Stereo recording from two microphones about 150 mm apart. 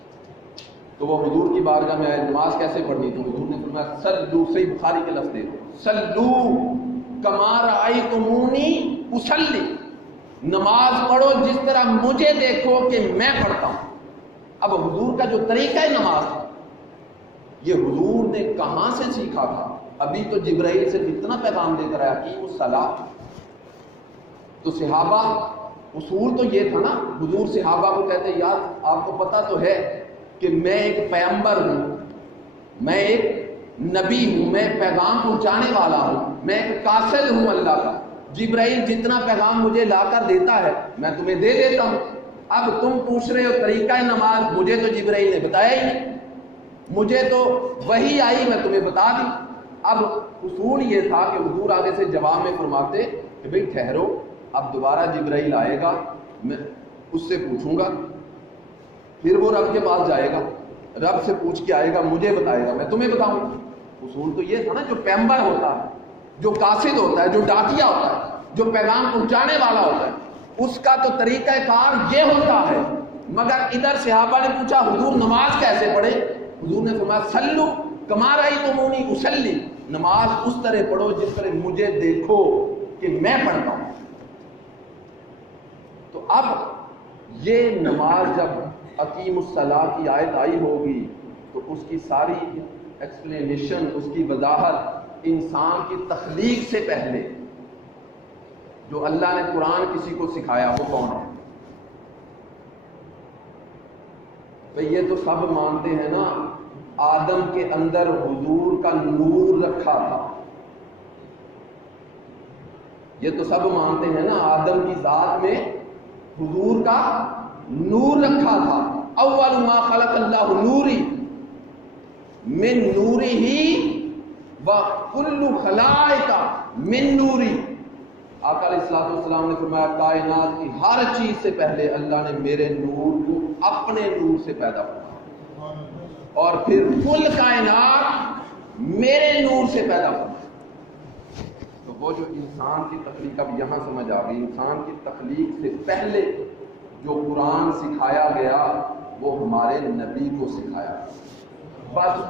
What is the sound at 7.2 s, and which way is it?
A man's voice, 70° right (ahead or behind).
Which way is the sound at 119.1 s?
85° right.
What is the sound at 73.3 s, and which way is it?
A man's voice, 65° right (ahead or behind).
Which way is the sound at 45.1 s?
70° right (ahead or behind).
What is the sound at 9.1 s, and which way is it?
A man's voice, 65° right (ahead or behind).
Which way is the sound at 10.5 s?
65° right (ahead or behind).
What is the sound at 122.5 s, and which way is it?
A man's voice, 90° right.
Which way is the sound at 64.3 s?
60° right (ahead or behind).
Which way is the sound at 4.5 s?
70° right (ahead or behind).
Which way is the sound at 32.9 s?
70° right (ahead or behind).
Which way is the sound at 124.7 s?
75° right (ahead or behind).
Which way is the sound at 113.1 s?
75° right (ahead or behind).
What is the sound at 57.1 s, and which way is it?
A man's voice, 65° right (ahead or behind).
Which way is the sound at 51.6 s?
65° right (ahead or behind).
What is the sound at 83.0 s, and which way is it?
A man's voice, 55° right (ahead or behind).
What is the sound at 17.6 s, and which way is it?
A man's voice, 60° right (ahead or behind).